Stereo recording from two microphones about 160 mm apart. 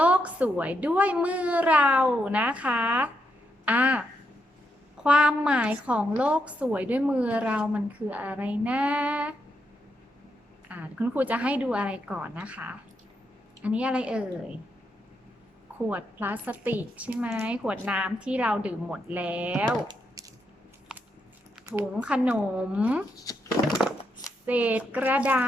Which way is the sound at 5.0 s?
5° right (ahead or behind).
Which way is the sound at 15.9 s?
10° right (ahead or behind).